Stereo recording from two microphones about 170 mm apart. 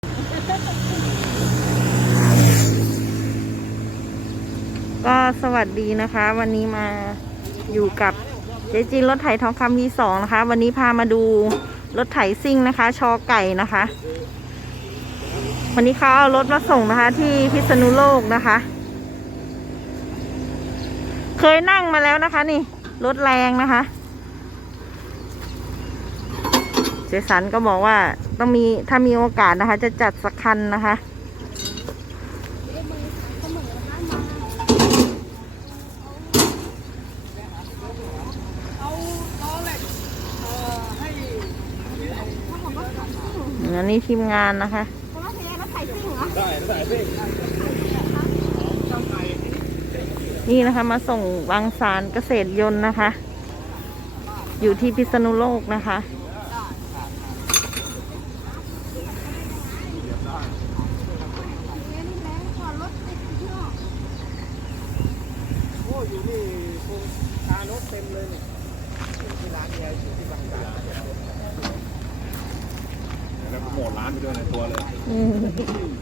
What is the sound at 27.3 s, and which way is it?
A woman's voice, 5° left (ahead or behind).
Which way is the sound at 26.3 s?
10° right (ahead or behind).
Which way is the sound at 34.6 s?
10° right (ahead or behind).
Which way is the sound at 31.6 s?
10° right (ahead or behind).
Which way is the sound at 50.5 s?
Centre (ahead or behind).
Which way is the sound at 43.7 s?
5° right (ahead or behind).